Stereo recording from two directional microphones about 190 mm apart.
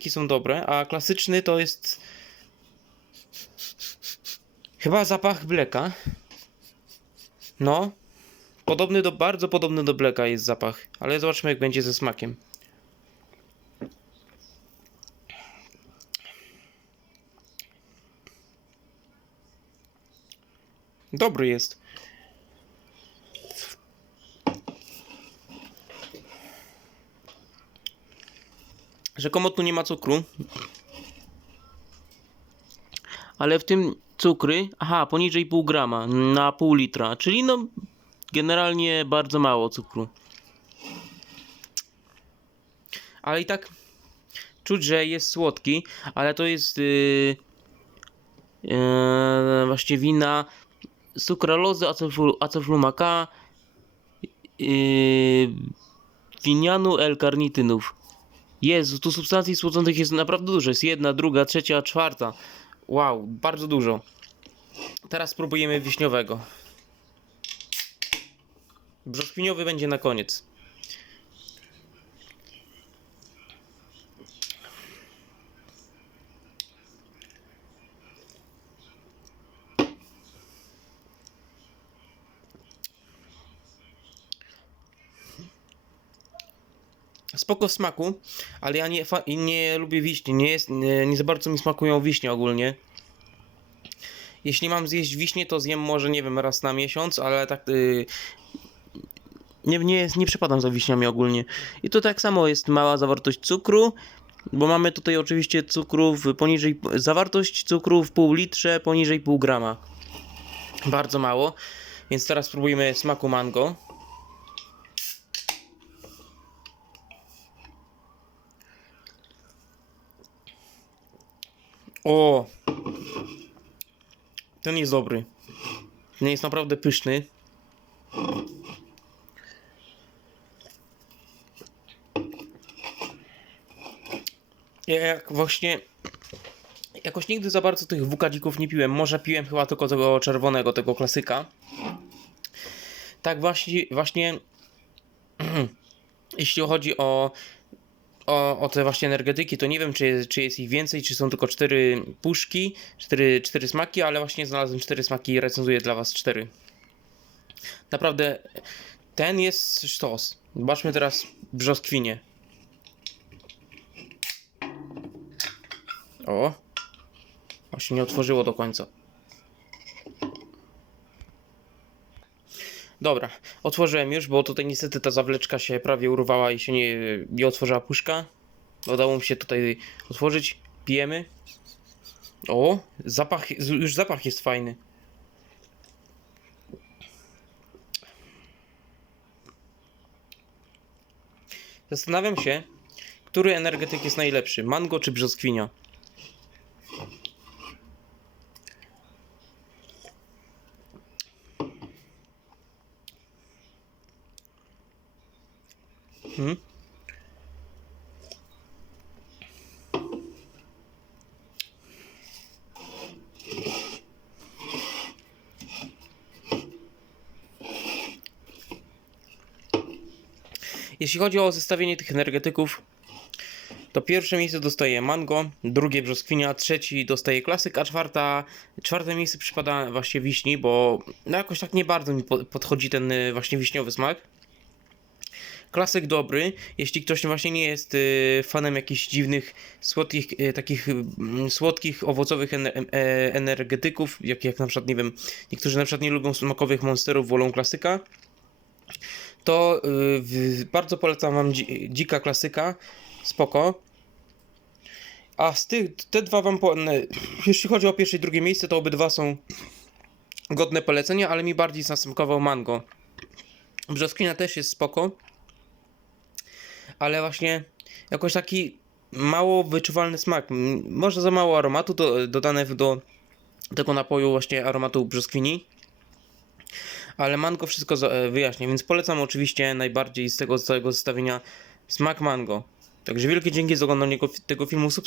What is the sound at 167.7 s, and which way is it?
Speech, 15° right (ahead or behind).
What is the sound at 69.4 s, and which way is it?
Speech, 15° right (ahead or behind).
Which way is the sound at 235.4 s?
Centre (ahead or behind).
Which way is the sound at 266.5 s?
5° right (ahead or behind).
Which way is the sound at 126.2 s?
5° right (ahead or behind).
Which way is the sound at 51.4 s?
Centre (ahead or behind).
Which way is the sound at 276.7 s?
5° right (ahead or behind).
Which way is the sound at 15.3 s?
Centre (ahead or behind).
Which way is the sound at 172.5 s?
5° right (ahead or behind).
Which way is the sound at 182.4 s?
15° right (ahead or behind).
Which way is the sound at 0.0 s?
5° right (ahead or behind).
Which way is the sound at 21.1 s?
5° right (ahead or behind).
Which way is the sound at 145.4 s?
10° right (ahead or behind).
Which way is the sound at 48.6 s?
5° left (ahead or behind).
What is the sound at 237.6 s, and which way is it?
Speech, centre (ahead or behind).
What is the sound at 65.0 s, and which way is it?
Speech, 5° right (ahead or behind).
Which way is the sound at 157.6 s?
10° right (ahead or behind).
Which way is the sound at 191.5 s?
5° right (ahead or behind).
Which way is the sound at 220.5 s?
Centre (ahead or behind).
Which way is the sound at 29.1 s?
Centre (ahead or behind).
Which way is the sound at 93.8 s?
5° right (ahead or behind).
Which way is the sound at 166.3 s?
15° right (ahead or behind).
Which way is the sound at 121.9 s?
5° right (ahead or behind).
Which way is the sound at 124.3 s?
5° right (ahead or behind).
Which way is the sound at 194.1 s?
5° right (ahead or behind).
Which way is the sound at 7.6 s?
5° right (ahead or behind).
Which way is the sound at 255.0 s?
Centre (ahead or behind).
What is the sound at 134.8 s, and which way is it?
Speech, 10° right (ahead or behind).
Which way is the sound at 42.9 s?
Centre (ahead or behind).